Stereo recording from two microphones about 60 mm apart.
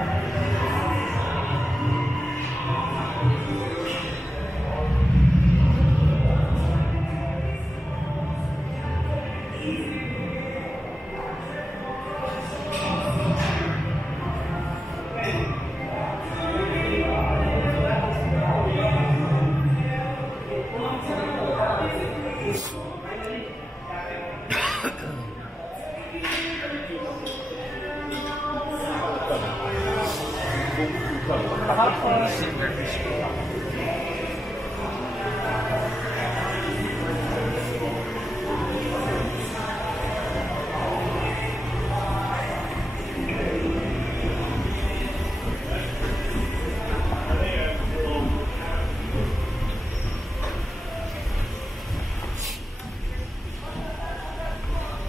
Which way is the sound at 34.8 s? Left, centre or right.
Centre.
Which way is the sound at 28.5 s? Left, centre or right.
Left.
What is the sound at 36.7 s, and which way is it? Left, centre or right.
Music, centre.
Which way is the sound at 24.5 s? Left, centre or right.
Centre.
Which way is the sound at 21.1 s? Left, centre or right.
Left.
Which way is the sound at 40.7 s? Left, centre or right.
Centre.